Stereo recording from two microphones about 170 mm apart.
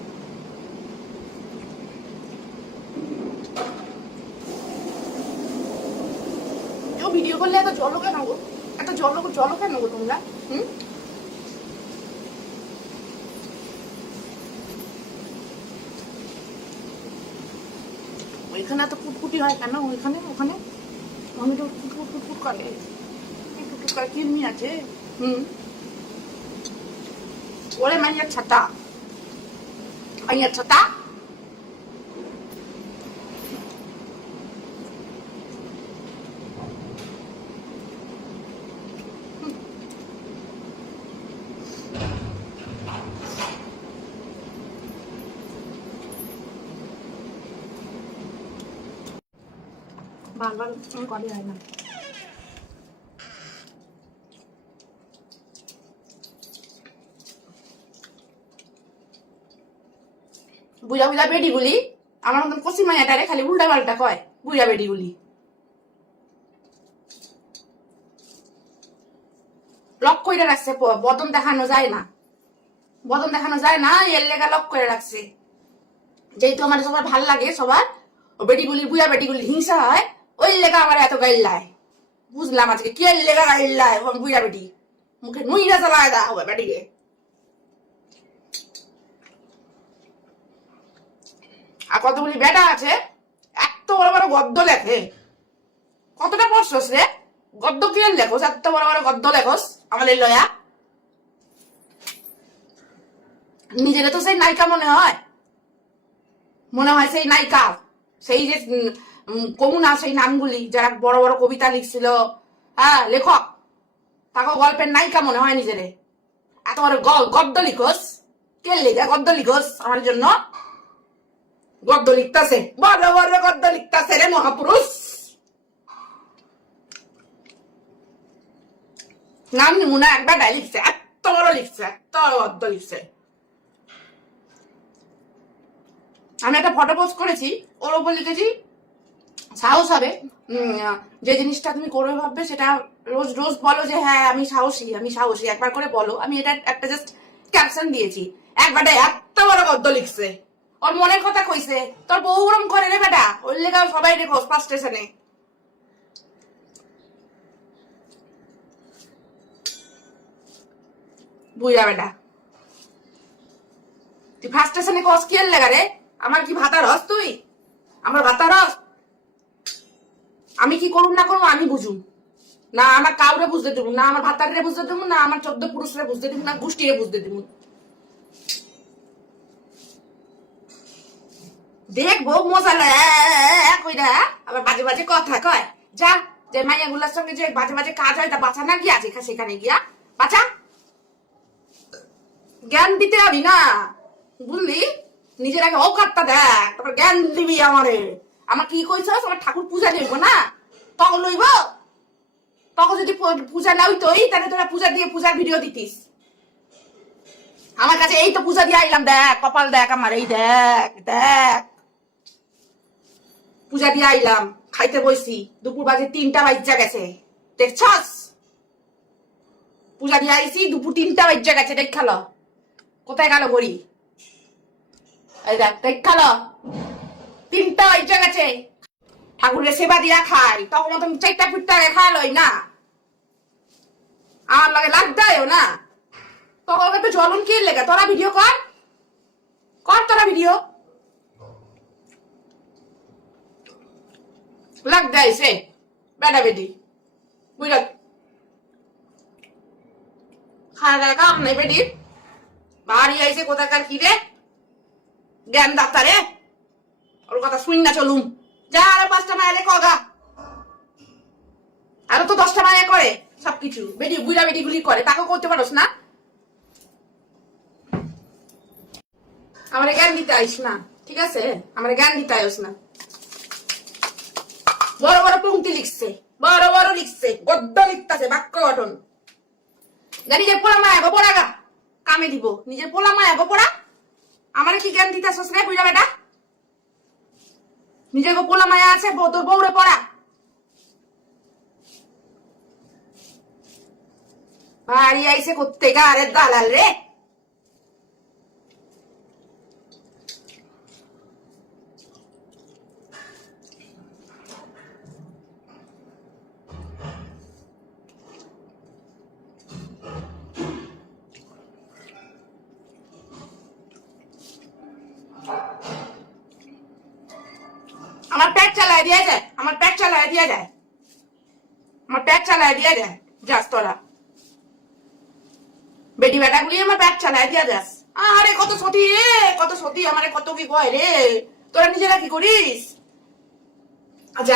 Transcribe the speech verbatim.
Video করলে এত জল কেন গো, এত জল জল কেন গো তোমরা? হুম ওইখানে এত ফুটফুটি হয় কেন? ওইখানে ওখানে টমেটো ফুটফুট ফুটফুট করে, ফুটফুট করে কিরমি আছে। হুম ওরে মাইয়ার ছাতা, মাইয়ার ছাতা বারবার কলে হয় না। বুঝা বুঝা বেডিগুলি আমার মতন কষি মাইয়াটারে খালি উল্টা পাল্টা কয়, বুঝা বেডিগুলি। লক করে রাখছে, বদন দেখানো যায় না, বদন দেখানো যায় না, এর লেগা লক করে রাখছে। যেহেতু আমার সবার ভাল লাগে, সবার বেডিগুলি বুঝা বেডিগুলি হিংসা হয়, ওই লেগা আমার এত গাইল্লায়। বুঝলাম আজকে কে লেগা গাইল্লায় বুঝা বেটি, মুখে নুইরা চালায় দেওয়া হবে বেটিকে। আর কতগুলি বেটা আছে এত বড় বড় গদ্য লেখে, কতটা পড়ছস রে? গদ্য কি লেখোস? এত বড় বড় গদ্য লেখোস আমাদের লয়া। নিজেরা তো সেই নায়িকা মনে হয়, মনে হয় সেই নায়িকা, সেই যে কমুনা সেই নামগুলি যারা বড় বড় কবিতা লিখছিল, হ্যাঁ লেখক, তাকে গল্পের নায়িকা মনে হয় নিজেরে। এত বড় গদ্য লিখোস, কে লেখা গদ্য লিখোস আমার জন্য? গদ্য লিখতেছে, বড় বড় গদ্য লিখতেছে রে মহাপুরুষ। নাম নিমুনা একবার ডাই লিখছে, এত বড় লিখছে, এত গদ্য লিখছে। আমি একটা ফটো পোস্ট করেছি, ওর ওপর লিখেছি সাহস হবে, যে জিনিসটা তুমি করবে ভাববে সেটা রোজ রোজ বলো যে হ্যাঁ আমি সাহসী, আমি সাহসী, একবার করে বলো। আমি এটা একটা জাস্ট ক্যাপশন দিয়েছি, একবারে এত বড় গদ্য লিখছে। ওর মনের কথা কইছে, তোর বউ ওরম করে রে বেটা, ওর লেগা সবাই রেখো ফার্স্ট স্টেশনে। বুঝা বেটা তুই ফার্স্ট স্টেশনে কস কি লেগা রে? আমার কি ভাতা রস? তুই আমার ভাতা রস? আমি কি করুম না করুম আমি বুঝুম না, আমার কাউরে বুঝতে দেবো না, আমার ভাতারে বুঝতে দেবো না, আমার চোদ্দ পুরুষরে বুঝতে দেবো না, গোষ্ঠীরে বুঝতে দেবো। দেখবো মজা কইরা আবার বাজে বাজে কথা কয়। যা যে মাইয়া গুলার সঙ্গে যে বাজে বাজে কাজ হয় তা বাঁচা না গিয়া সেখানে গিয়া বাঁচা। জ্ঞান দিতে হবি না বুঝলি, নিজের আগে অকাতটা দেখ, তারপর জ্ঞান দিবি আমারে। আমার কি কইছ আমার ঠাকুর পূজা দেব না, তখন লইব, তখন যদি পূজা না হইতোই তাহলে তোরা পূজা দিয়ে পূজার ভিডিও দিতিস। আমার কাছে এই তো পূজা দিয়ে আইলাম, দেখ কপাল দেখ আমার, এই দেখ দেখ পূজা দিয়ে আইলাম, খাইতে বইছি, দুপুর বাজে তিনটা বাজ্যা গেছে, দেখছস? পূজা দিয়ে আইছি, দুপুর তিনটা বাজ্যা গেছে, দেখ খালো কোথায় গেল ঘড়ি, এই দেখ দেখ খালো তিনটা বাজ্যা গেছে। ঠাকুরের সেবা দিয়া খাই, তখন তুমি চারটা পিঠটা খাওয়ালই না, আমার লাগে লাগদায়ও না, তখন তো জ্বলন কি লেগে। তোরা ভিডিও কর কর তোরা ভিডিও লাগ দেয়ছে বেটা বেটি বুঝল, খাওয়া কাম নেই বেটি, বাড়ি আইসে কোথাকার কি রে জ্ঞান ডাক্তারে, ওর কথা শুন না চলুম। যা আরো পাঁচটা মায়ের কগা, আরো তো দশটা মায়া করে সবকিছু, বেটি বুড়া বেটি গুলি করে, তাকেও করতে পারোস না। আমার জ্ঞান দিতে আইস না, ঠিক আছে? আমার জ্ঞান দিতে আইস না। বড় বড় পংক্তি লিখছে, বড় বড় লিখছে, গদ্য লিখতেছে, বাক্য গঠন। নিজের পোলা মায়া গো পড়া গা কামে দিব, নিজের পোলা মায়া গো পড়া, আমার কি জ্ঞান দিতে আসছ রে বুঝা বেটা? নিজের পোলা মায়া আছে, তোর বউরে পড়া। বাড়ি আইসে করতে গা আরে দালাল রে, আমার পেট চালায় দিয়া যায়, আমার পেট চালায় দিয়া যায়, আমার পেট চালায় দিয়া যায়, যাস তোরা বেটি বেটা গুলি আমার পেট চালায় দিয়া যাস। আরে কত সতী রে, কত সতী, আমারে কত কি কয় রে, তোরা নিজেরা কি করিস?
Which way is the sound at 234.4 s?
15° left (ahead or behind).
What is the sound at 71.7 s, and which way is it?
A woman's voice, 20° left (ahead or behind).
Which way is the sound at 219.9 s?
20° left (ahead or behind).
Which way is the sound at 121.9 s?
20° left (ahead or behind).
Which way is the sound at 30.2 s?
20° left (ahead or behind).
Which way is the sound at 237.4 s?
20° left (ahead or behind).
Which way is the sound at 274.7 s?
20° left (ahead or behind).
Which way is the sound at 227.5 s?
20° right (ahead or behind).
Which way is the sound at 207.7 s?
20° left (ahead or behind).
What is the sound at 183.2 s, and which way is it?
Speech, 15° left (ahead or behind).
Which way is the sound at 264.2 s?
25° left (ahead or behind).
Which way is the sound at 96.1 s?
20° left (ahead or behind).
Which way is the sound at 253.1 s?
20° left (ahead or behind).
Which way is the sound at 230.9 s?
20° left (ahead or behind).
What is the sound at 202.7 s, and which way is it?
A woman's voice, 20° left (ahead or behind).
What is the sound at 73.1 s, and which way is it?
A woman's voice, 20° left (ahead or behind).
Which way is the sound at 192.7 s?
15° left (ahead or behind).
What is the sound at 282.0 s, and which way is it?
A woman's voice, 15° left (ahead or behind).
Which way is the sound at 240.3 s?
20° left (ahead or behind).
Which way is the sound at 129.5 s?
20° left (ahead or behind).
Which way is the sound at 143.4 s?
20° left (ahead or behind).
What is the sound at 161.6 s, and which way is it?
A woman's voice, 15° left (ahead or behind).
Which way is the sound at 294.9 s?
15° left (ahead or behind).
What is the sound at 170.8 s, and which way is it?
Speech, 20° left (ahead or behind).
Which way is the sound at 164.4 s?
15° left (ahead or behind).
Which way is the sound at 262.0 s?
20° left (ahead or behind).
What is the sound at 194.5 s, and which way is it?
A woman's voice, 20° left (ahead or behind).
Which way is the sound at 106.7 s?
20° left (ahead or behind).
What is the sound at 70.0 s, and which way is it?
A woman's voice, 20° left (ahead or behind).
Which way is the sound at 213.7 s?
15° left (ahead or behind).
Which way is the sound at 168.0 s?
15° left (ahead or behind).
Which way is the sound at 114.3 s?
20° left (ahead or behind).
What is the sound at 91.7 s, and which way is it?
A woman's voice, 15° left (ahead or behind).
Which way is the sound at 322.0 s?
15° left (ahead or behind).